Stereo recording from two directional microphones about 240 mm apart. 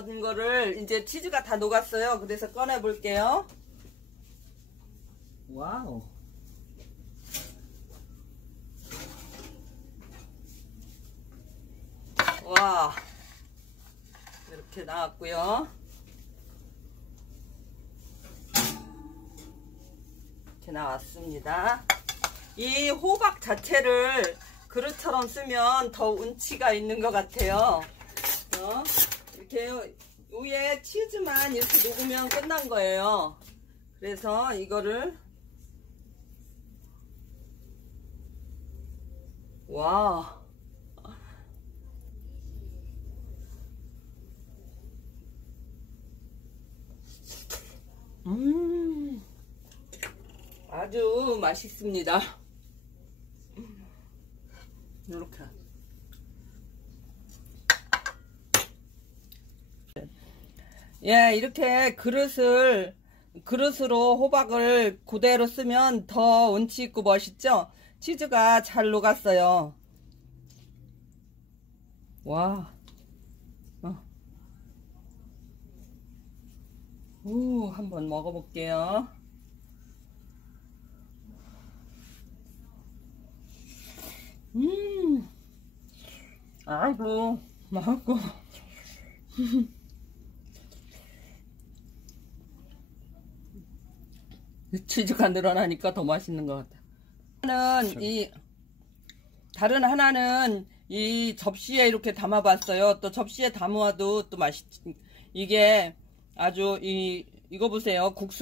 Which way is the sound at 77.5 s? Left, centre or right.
Centre.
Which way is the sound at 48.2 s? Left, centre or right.
Centre.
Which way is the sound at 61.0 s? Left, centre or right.
Right.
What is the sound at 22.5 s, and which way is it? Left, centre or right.
A woman's voice, centre.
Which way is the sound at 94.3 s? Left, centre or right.
Right.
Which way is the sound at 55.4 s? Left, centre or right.
Centre.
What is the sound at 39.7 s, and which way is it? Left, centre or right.
Speech, centre.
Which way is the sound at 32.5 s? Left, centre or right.
Centre.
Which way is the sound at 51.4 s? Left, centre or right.
Right.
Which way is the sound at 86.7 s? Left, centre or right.
Right.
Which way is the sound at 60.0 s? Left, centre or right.
Right.